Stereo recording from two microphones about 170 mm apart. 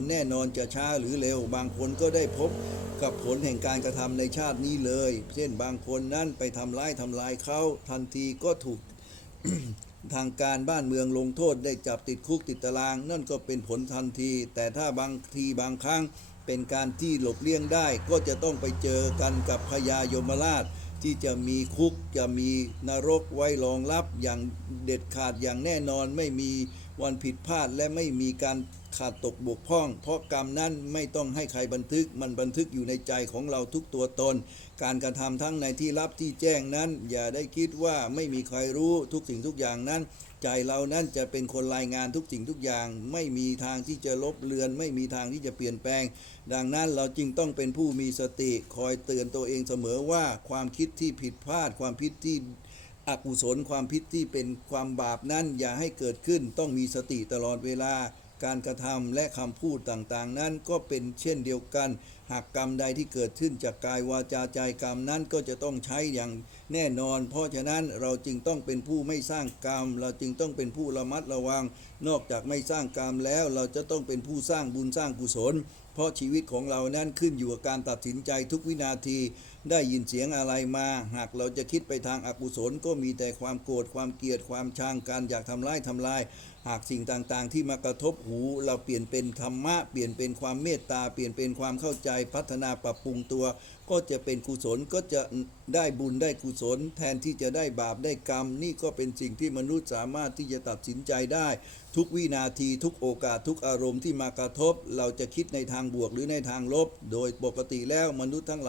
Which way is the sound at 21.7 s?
45° left (ahead or behind).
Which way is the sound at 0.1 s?
45° left (ahead or behind).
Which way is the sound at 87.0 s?
40° left (ahead or behind).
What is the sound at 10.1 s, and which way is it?
Speech, 40° left (ahead or behind).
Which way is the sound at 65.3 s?
45° left (ahead or behind).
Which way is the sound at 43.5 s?
40° left (ahead or behind).